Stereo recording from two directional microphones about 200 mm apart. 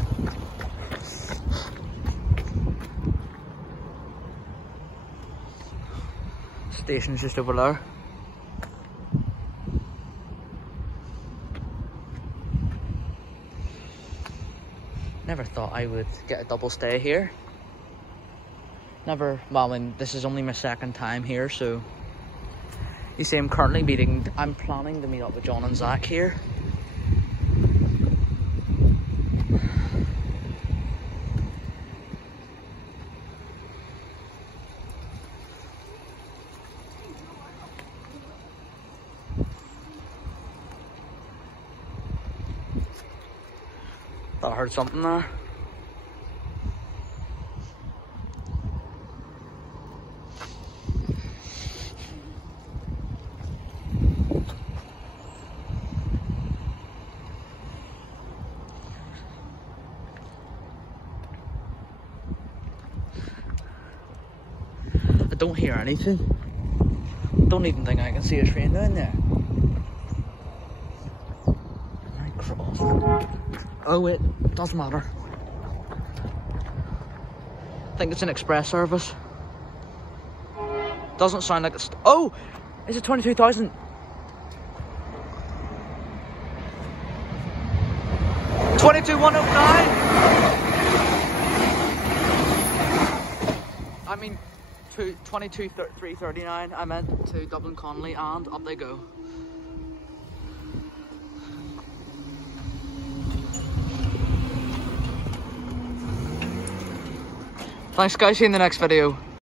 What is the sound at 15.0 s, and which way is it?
Speech, 5° left (ahead or behind).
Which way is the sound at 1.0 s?
15° left (ahead or behind).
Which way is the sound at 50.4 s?
Centre (ahead or behind).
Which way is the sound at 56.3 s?
50° left (ahead or behind).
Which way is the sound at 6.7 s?
10° left (ahead or behind).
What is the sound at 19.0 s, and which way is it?
Speech, 5° right (ahead or behind).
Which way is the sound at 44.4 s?
10° left (ahead or behind).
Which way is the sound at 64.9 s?
10° left (ahead or behind).